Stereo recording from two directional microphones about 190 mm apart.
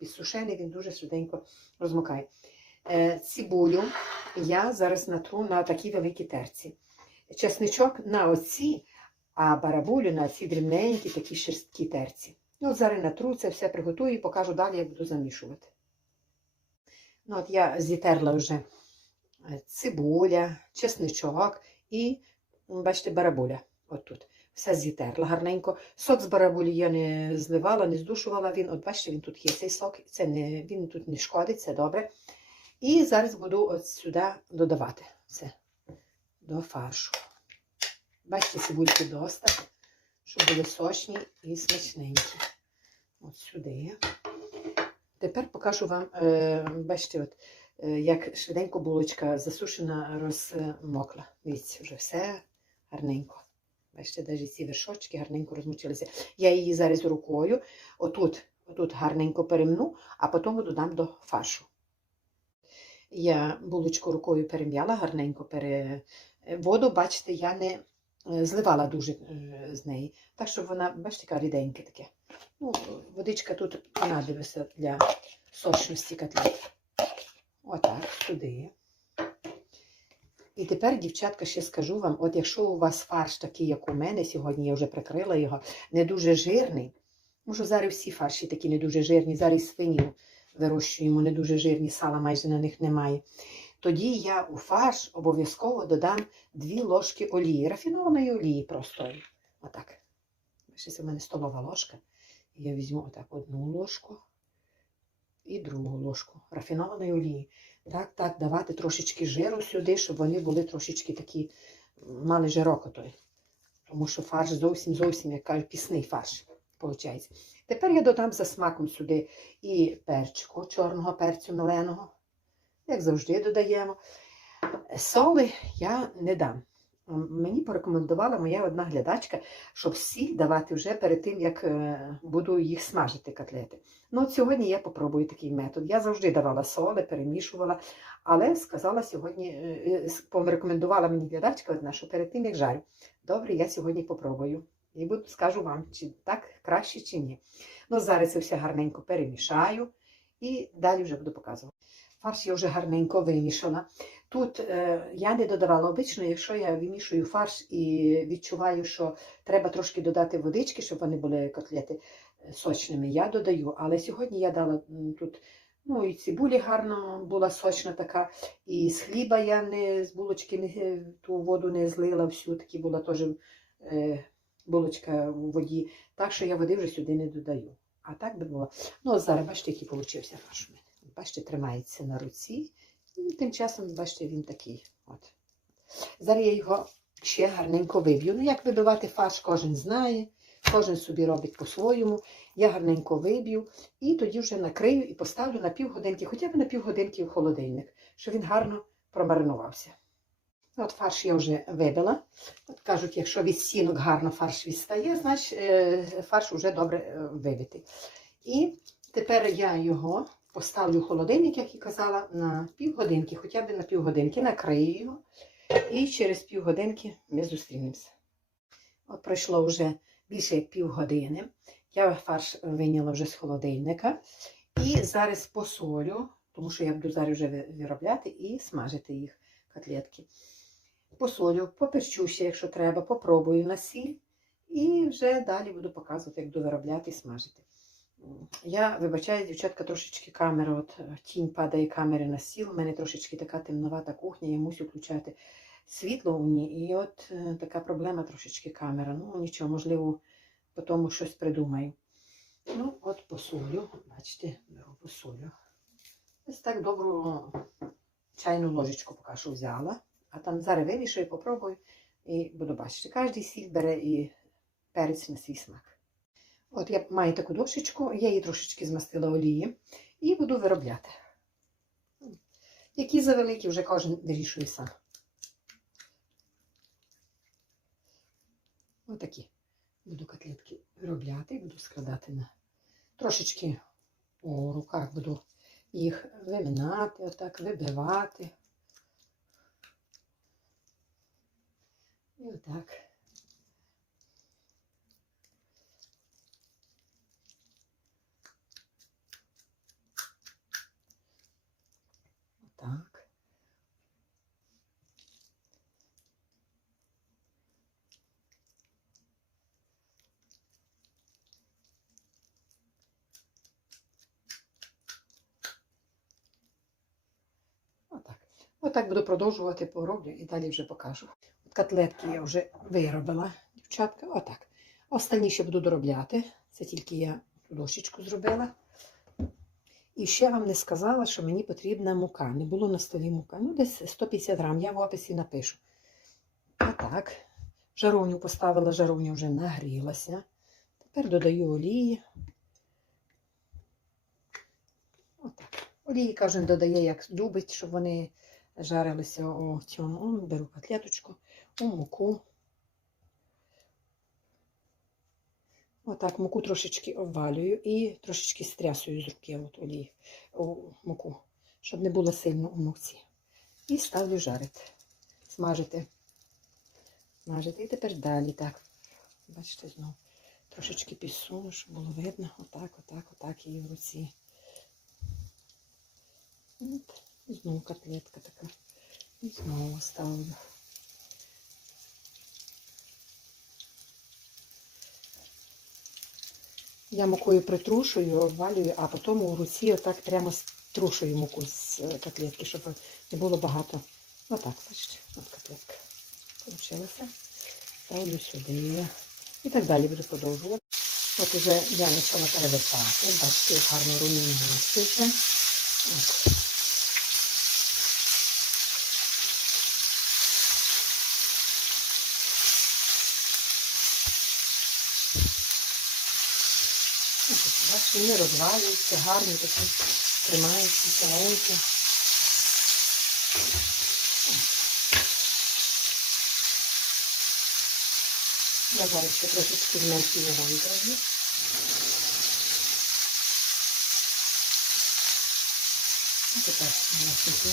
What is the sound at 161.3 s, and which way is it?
Speech, 20° right (ahead or behind).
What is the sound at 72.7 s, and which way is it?
Speech, 20° right (ahead or behind).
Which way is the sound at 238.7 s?
20° right (ahead or behind).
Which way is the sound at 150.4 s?
15° right (ahead or behind).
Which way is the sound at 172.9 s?
25° right (ahead or behind).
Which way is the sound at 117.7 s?
20° right (ahead or behind).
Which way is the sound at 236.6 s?
30° right (ahead or behind).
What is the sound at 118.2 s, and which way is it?
Speech, 15° right (ahead or behind).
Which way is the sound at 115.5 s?
Centre (ahead or behind).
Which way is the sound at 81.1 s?
20° right (ahead or behind).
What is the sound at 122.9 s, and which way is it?
Speech, 20° right (ahead or behind).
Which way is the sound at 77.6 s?
30° right (ahead or behind).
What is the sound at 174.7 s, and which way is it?
Speech, 25° right (ahead or behind).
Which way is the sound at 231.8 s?
25° right (ahead or behind).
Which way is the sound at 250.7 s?
20° right (ahead or behind).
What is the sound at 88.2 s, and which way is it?
Speech, 5° left (ahead or behind).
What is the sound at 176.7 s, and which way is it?
Speech, 20° right (ahead or behind).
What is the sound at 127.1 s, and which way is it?
Speech, 15° right (ahead or behind).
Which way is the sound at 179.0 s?
25° right (ahead or behind).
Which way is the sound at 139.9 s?
20° right (ahead or behind).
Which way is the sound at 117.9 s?
Centre (ahead or behind).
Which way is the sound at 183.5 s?
20° right (ahead or behind).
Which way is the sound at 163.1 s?
25° right (ahead or behind).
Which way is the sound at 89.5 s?
15° right (ahead or behind).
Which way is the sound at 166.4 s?
25° right (ahead or behind).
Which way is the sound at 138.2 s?
20° right (ahead or behind).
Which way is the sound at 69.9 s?
20° right (ahead or behind).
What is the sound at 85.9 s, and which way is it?
Speech, centre (ahead or behind).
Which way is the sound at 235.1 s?
25° right (ahead or behind).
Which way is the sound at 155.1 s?
20° right (ahead or behind).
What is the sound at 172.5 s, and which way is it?
Speech, 35° right (ahead or behind).